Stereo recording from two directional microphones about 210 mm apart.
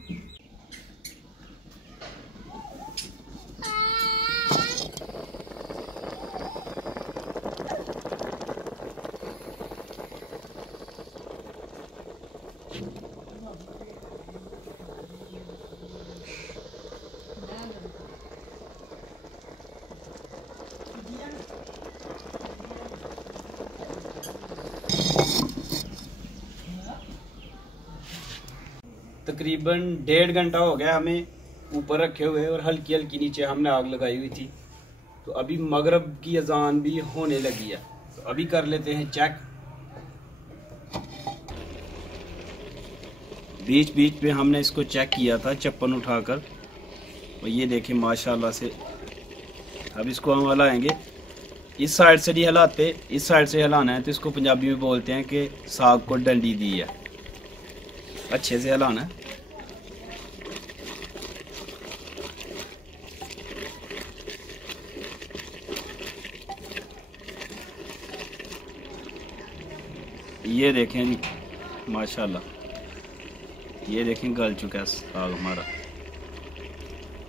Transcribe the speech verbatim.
तकरीबन डेढ़ घंटा हो गया हमें ऊपर रखे हुए और हल्की हल्की नीचे हमने आग लगाई हुई थी। तो अभी मगरिब की अजान भी होने लगी है, तो अभी कर लेते हैं चेक। बीच बीच पे हमने इसको चेक किया था चप्पन उठाकर, और ये देखें माशाल्लाह से। अब इसको हम हिलाएंगे, इस साइड से नहीं हिलाते, इस साइड से हिलाना है। तो इसको पंजाबी में बोलते हैं कि साग को डंडी दी है। अच्छे से हिलाना है। ये देखें जी माशाल्लाह, ये देखें गल चुका है साग हमारा।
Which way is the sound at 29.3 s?
5° right (ahead or behind).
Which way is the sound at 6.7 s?
Centre (ahead or behind).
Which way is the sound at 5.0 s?
Centre (ahead or behind).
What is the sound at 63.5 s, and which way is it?
Water, 5° left (ahead or behind).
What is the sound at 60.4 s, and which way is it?
Water, 5° left (ahead or behind).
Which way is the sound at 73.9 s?
5° left (ahead or behind).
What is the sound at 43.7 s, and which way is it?
Speech, centre (ahead or behind).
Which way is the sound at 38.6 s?
5° right (ahead or behind).